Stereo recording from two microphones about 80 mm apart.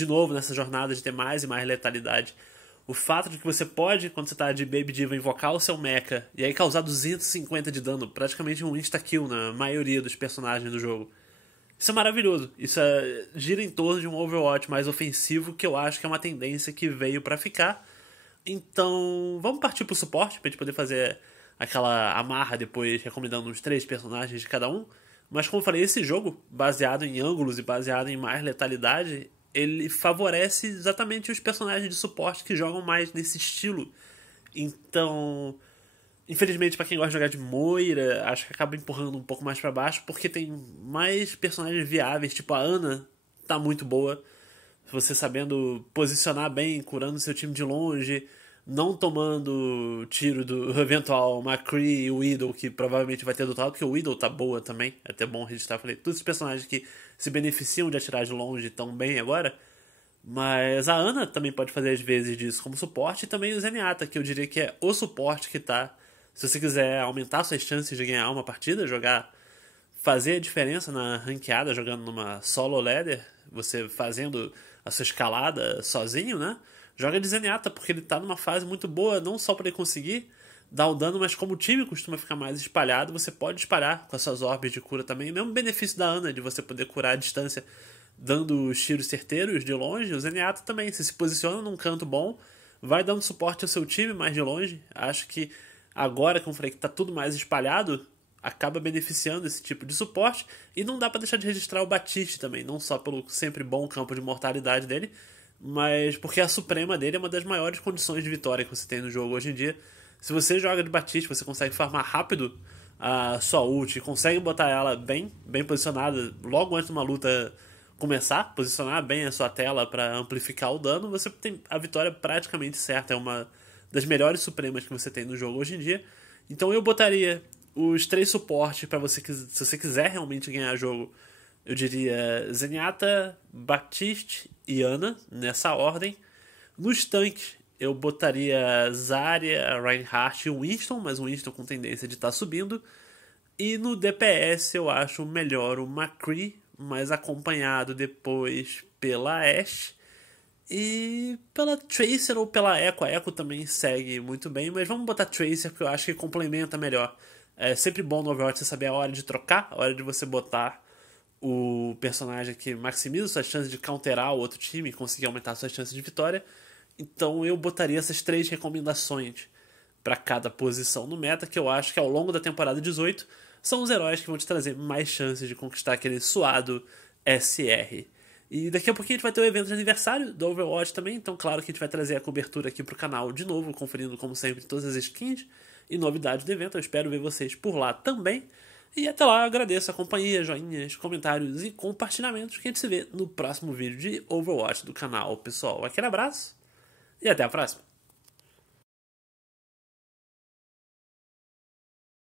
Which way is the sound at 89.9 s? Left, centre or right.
Left.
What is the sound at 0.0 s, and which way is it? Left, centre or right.
Speech, left.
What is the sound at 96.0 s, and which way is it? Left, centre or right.
Speech, left.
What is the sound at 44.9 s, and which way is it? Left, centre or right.
Speech, left.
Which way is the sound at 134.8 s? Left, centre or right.
Left.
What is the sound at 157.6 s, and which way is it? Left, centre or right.
Speech, left.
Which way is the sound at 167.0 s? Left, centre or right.
Left.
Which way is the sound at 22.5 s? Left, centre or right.
Left.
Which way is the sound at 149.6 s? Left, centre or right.
Left.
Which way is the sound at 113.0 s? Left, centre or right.
Left.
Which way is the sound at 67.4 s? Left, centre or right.
Left.